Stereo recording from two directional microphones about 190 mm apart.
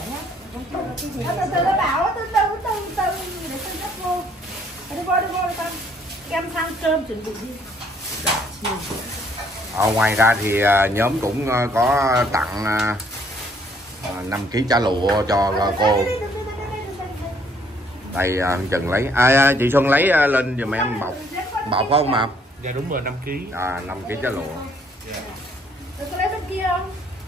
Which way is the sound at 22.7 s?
45° right (ahead or behind).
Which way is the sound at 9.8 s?
10° right (ahead or behind).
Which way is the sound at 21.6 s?
30° right (ahead or behind).